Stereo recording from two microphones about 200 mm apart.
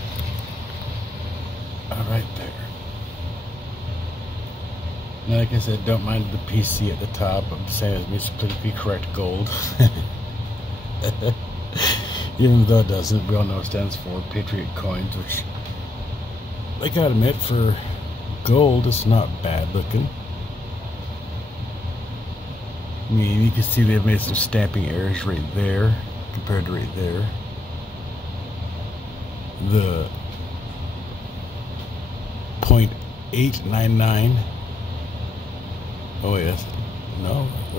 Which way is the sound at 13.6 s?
5° left (ahead or behind).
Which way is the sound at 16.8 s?
25° left (ahead or behind).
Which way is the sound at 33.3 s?
35° left (ahead or behind).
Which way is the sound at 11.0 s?
20° left (ahead or behind).